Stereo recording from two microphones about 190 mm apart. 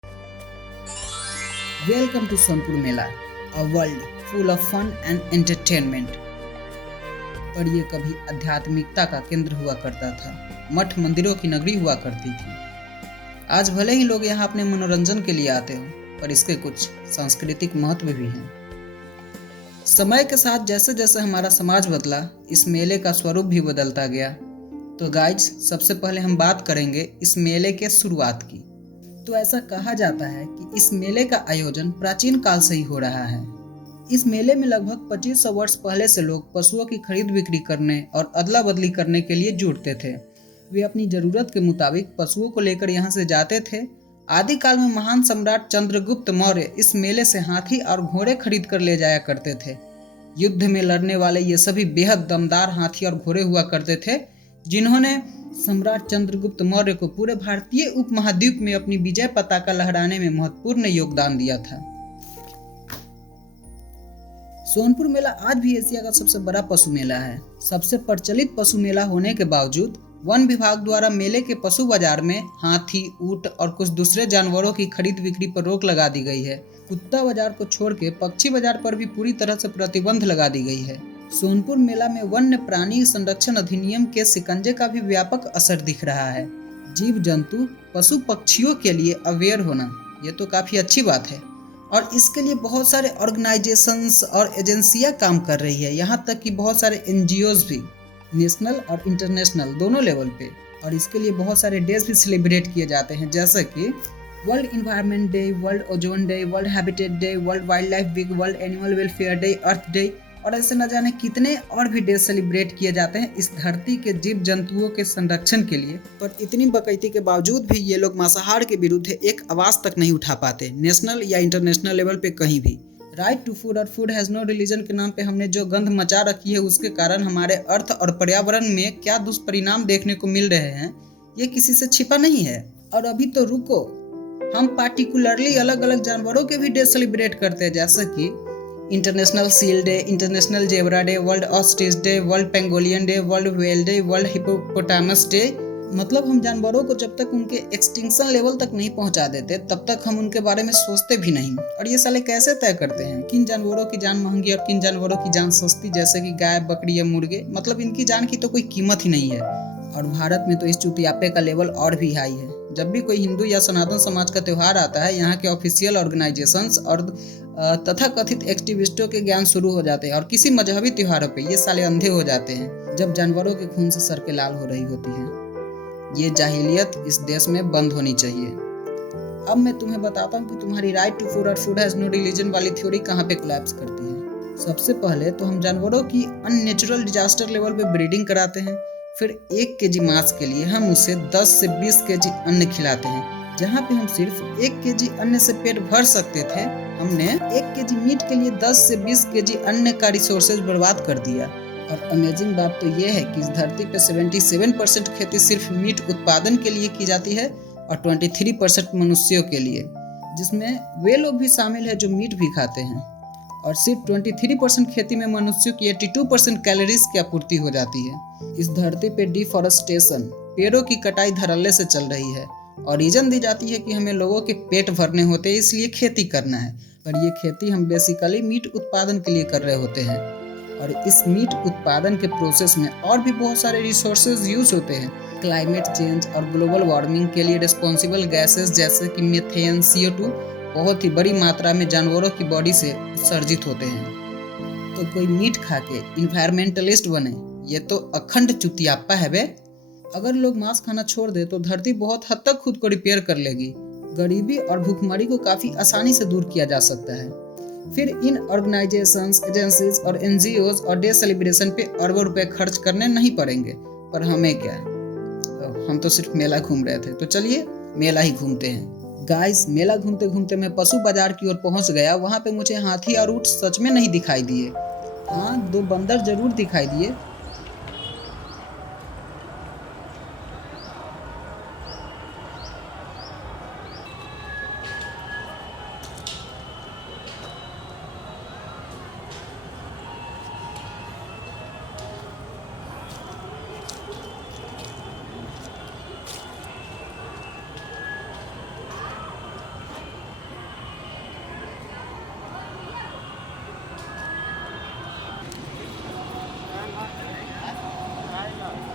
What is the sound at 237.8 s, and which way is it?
Speech, 50° left (ahead or behind).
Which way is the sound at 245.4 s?
50° left (ahead or behind).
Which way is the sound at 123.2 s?
50° left (ahead or behind).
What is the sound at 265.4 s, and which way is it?
Music, 50° left (ahead or behind).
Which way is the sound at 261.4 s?
50° left (ahead or behind).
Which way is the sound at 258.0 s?
50° left (ahead or behind).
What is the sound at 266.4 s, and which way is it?
Speech, 50° left (ahead or behind).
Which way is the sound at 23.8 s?
50° left (ahead or behind).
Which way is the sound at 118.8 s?
60° left (ahead or behind).